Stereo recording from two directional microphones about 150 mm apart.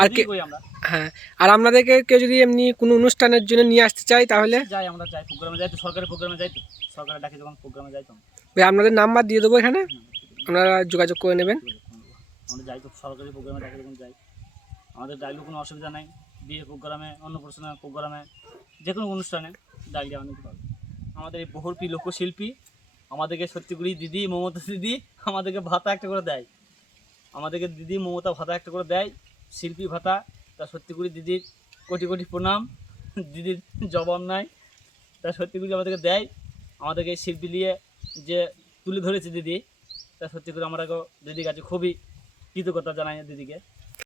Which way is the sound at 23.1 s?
5° left (ahead or behind).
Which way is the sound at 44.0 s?
10° left (ahead or behind).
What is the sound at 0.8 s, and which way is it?
Speech, 5° left (ahead or behind).